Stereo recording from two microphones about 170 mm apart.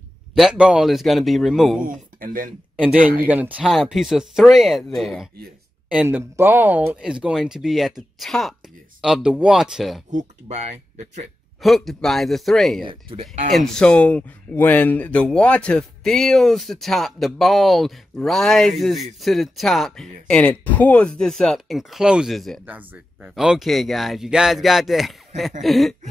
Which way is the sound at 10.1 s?
40° right (ahead or behind).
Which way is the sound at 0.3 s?
5° right (ahead or behind).